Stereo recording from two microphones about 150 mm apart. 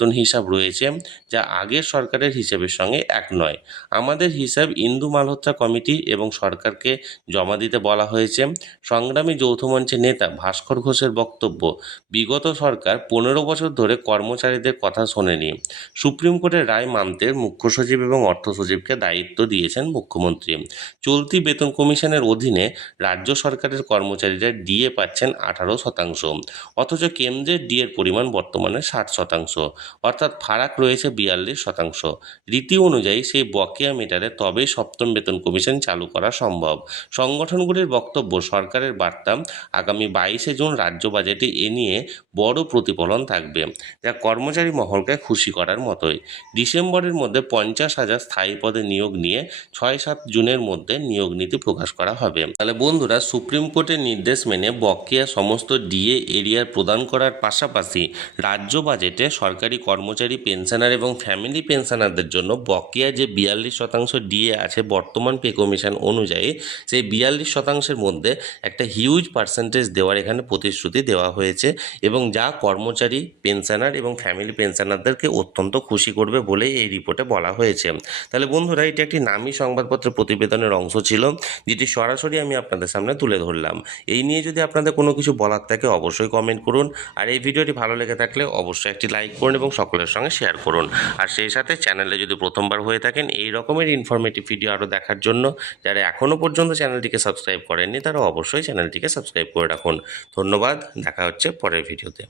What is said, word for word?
হিসাব রয়েছে যা আগের সরকারের হিসাবের সঙ্গে এক নয়। আমাদের হিসাব ইন্দু মালহোত্রা কমিটি এবং সরকারকে জমা দিতে বলা হয়েছে। সংগ্রামী যৌথ মঞ্চের নেতা ভাস্কর ঘোষের বক্তব্য, বিগত সরকার পনেরো বছর ধরে কর্মচারীদের কথা শোনেনি। সুপ্রিম কোর্টের রায় মানতে মুখ্য সচিব এবং অর্থ সচিবকে দায়িত্ব দিয়েছেন মুখ্যমন্ত্রী। চলতি বেতন কমিশনের অধীনে রাজ্য সরকারের কর্মচারীরা ডিএ পাচ্ছেন আঠারো শতাংশ, অথচ কেন্দ্রের ডিএর পরিমাণ বর্তমানে ষাট শতাংশ, অর্থাৎ ফারাক রয়েছে বিয়াল্লিশ শতাংশ। রীতি অনুযায়ী সেই বকেয়া মেটালে তবেই সপ্তম বেতন কমিশন চালু করা সম্ভব। সংগঠনগুলির বক্তব্য, সরকারের বার্তা, আগামী বাইশে জুন রাজ্য বাজেটে এ নিয়ে বড় প্রতিফলন থাকবে, যা কর্মচারী মহলকে খুশি করার মতোই। ডিসেম্বরের মধ্যে পঞ্চাশ হাজার স্থায়ী পদে নিয়োগ নিয়ে ছয় সাত জুনের মধ্যে নিয়োগ নীতি প্রকাশ করা হবে। তাহলে বন্ধুরা, সুপ্রিম কোর্টের নির্দেশ মেনে বকেয়া সমস্ত ডিএ এরিয়ার প্রদান করার পাশাপাশি রাজ্য বাজেটে সরকারি কর্মচারী, পেনশনার এবং ফ্যামিলি পেনশনারদের জন্য বকেয়া যে বিয়াল্লিশ শতাংশ ডিএ আছে বর্তমান পে কমিশন অনুযায়ী, সেই বিয়াল্লিশ শতাংশের মধ্যে একটা হিউজ পার্সেন্টেজ দেওয়ার এখানে প্রতিশ্রুতি দেওয়া হয়েছে এবং যা কর্মচারী, পেনশনার এবং ফ্যামিলি পেনশনারদেরকে অত্যন্ত খুশি করবে বলেই এই রিপোর্টে বলা হয়েছে। তাহলে বন্ধুরা, এটি একটি নামী সংবাদপত্রের প্রতিবেদনের অংশ ছিল, যেটি সরাসরি আমি আপনাদের সামনে তুলে ধরলাম। এই নিয়ে যদি আপনাদের কোনো কিছু বলার থাকে অবশ্যই কমেন্ট করুন, আর এই ভিডিওটি ভালো লেগে থাকলে অবশ্যই একটি লাইক করুন এবং সকলের সঙ্গে শেয়ার করুন। আর সেই সাথে চ্যানেলে যদি প্রথমবার হয়ে থাকেন এই রকমের ইনফরমেটিভ ভিডিও আরও দেখার জন্য যারা এখনও পর্যন্ত চ্যানেলটিকে সাবস্ক্রাইব করেননি তারা অবশ্যই চ্যানেলটিকে সাবস্ক্রাইব করে রাখুন। ধন্যবাদ, দেখা হচ্ছে পরের ভিডিওতে।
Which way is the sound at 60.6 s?
30° right (ahead or behind).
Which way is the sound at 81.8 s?
30° right (ahead or behind).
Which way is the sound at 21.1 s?
40° right (ahead or behind).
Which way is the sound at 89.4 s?
20° right (ahead or behind).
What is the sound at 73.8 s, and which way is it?
Speech, 30° right (ahead or behind).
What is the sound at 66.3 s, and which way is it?
A man's voice, 45° right (ahead or behind).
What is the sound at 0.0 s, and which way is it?
Speech, 35° right (ahead or behind).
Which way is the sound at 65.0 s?
40° right (ahead or behind).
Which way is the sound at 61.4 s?
45° right (ahead or behind).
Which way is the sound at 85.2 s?
40° right (ahead or behind).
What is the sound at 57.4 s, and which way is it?
Speech, 70° right (ahead or behind).